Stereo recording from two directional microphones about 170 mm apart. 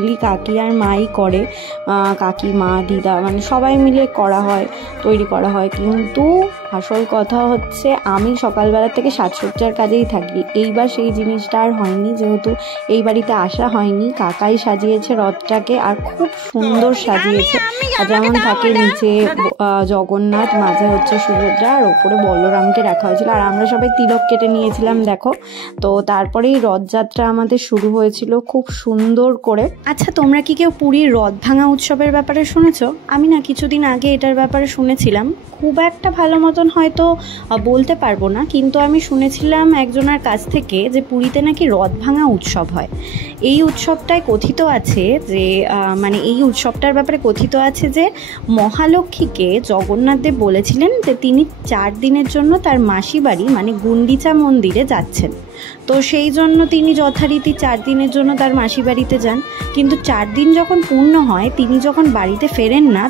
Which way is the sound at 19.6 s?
35° right (ahead or behind).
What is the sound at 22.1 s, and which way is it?
Speech, 70° right (ahead or behind).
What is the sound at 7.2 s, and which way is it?
Speech, 30° right (ahead or behind).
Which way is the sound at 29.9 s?
50° right (ahead or behind).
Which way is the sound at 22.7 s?
35° right (ahead or behind).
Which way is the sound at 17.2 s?
15° right (ahead or behind).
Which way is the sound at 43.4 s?
45° right (ahead or behind).